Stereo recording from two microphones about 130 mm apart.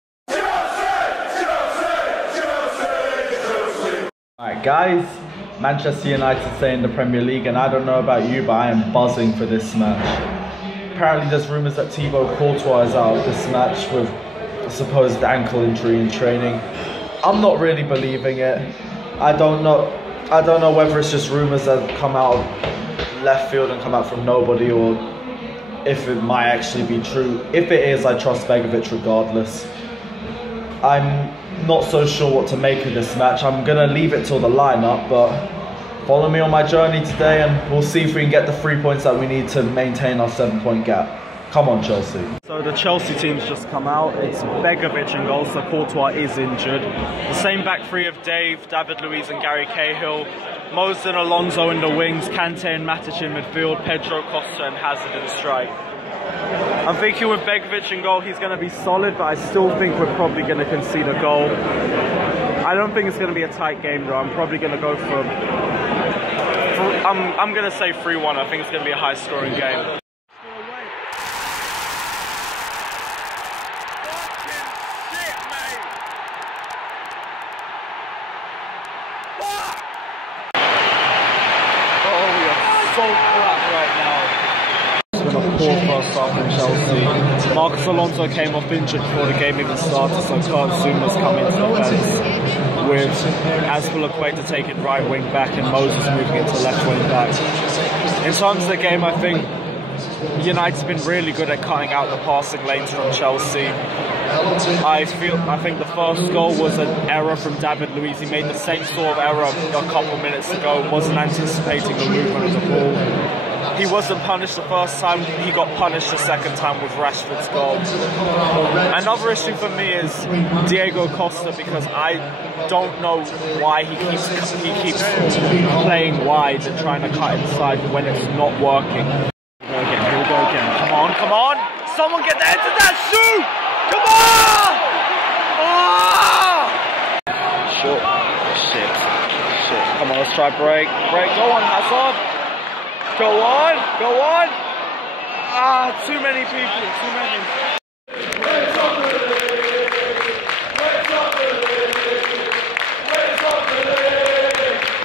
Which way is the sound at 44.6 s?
20° right (ahead or behind).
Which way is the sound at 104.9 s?
10° right (ahead or behind).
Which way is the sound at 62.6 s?
15° right (ahead or behind).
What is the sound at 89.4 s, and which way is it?
Speech, 5° right (ahead or behind).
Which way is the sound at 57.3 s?
10° right (ahead or behind).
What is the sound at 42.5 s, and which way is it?
Speech, 25° right (ahead or behind).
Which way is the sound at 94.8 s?
10° right (ahead or behind).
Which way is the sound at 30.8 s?
Centre (ahead or behind).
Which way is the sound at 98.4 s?
15° right (ahead or behind).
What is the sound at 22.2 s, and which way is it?
Speech, centre (ahead or behind).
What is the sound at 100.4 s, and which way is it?
Speech, 5° right (ahead or behind).